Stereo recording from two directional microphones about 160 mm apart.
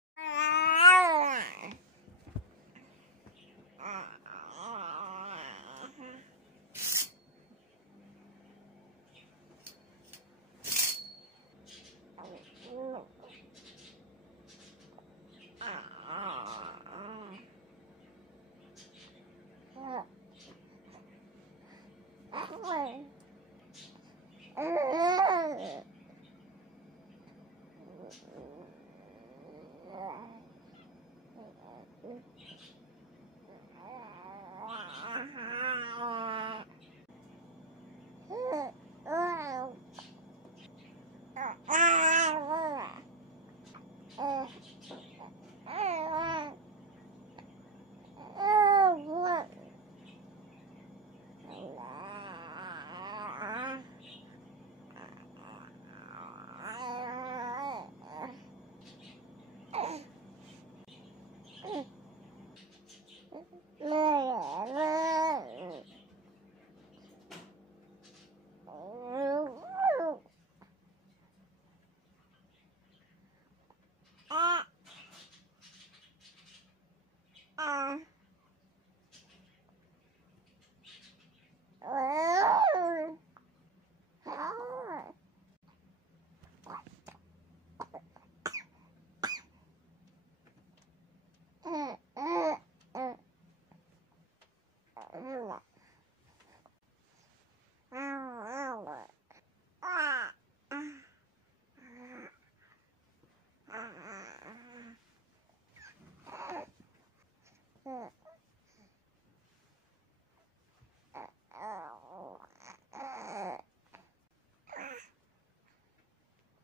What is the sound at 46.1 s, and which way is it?
Babbling, 30° right (ahead or behind).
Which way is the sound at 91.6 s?
25° right (ahead or behind).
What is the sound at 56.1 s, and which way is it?
Babbling, 25° right (ahead or behind).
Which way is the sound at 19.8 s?
30° right (ahead or behind).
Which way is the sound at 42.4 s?
30° right (ahead or behind).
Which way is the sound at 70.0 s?
20° right (ahead or behind).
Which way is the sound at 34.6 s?
30° right (ahead or behind).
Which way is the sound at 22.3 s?
30° right (ahead or behind).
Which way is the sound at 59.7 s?
40° right (ahead or behind).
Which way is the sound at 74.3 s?
25° right (ahead or behind).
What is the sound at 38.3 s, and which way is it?
Babbling, 20° right (ahead or behind).